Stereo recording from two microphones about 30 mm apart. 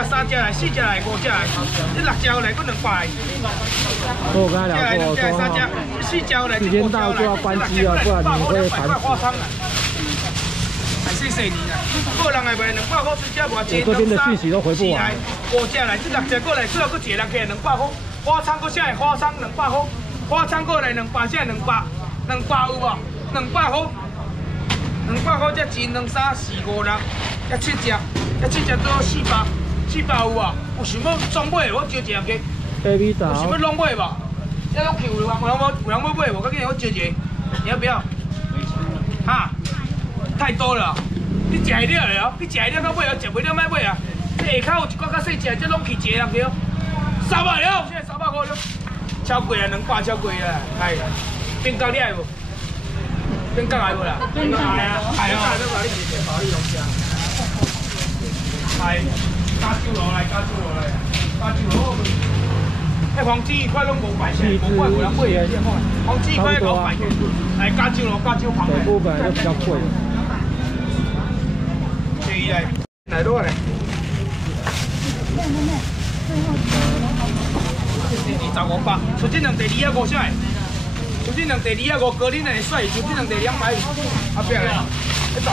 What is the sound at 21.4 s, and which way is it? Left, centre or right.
Speech, left.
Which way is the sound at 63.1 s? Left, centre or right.
Left.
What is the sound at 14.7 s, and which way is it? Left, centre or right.
Speech, left.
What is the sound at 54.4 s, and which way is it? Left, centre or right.
Speech, left.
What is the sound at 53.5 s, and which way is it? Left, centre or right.
Speech, centre.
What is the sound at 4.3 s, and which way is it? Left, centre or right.
Speech, left.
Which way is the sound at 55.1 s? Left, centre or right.
Left.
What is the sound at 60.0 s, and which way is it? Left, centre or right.
Speech, left.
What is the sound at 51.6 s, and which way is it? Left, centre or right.
Speech, left.